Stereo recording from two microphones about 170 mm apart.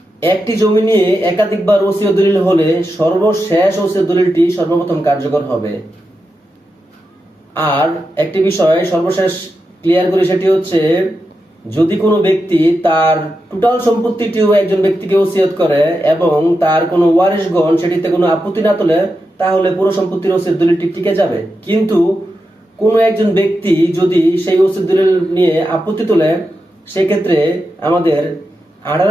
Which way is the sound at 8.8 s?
15° left (ahead or behind).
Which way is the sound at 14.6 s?
10° left (ahead or behind).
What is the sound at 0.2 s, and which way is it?
Speech, 15° left (ahead or behind).